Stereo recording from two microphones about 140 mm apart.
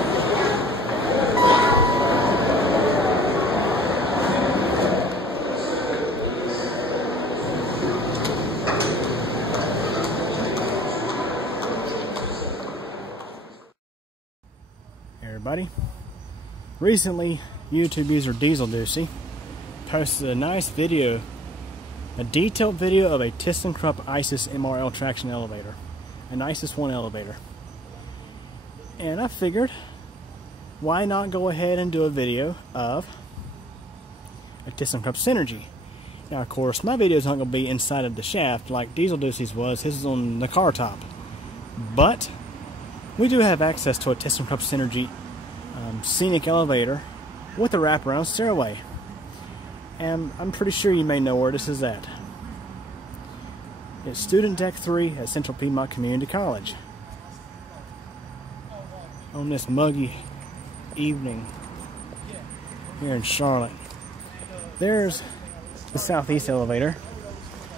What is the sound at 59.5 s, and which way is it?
Speech, 45° left (ahead or behind).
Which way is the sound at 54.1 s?
35° left (ahead or behind).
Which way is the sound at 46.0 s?
35° left (ahead or behind).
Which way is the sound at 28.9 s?
30° left (ahead or behind).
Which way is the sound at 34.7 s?
30° left (ahead or behind).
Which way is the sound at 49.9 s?
35° left (ahead or behind).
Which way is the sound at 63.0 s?
40° left (ahead or behind).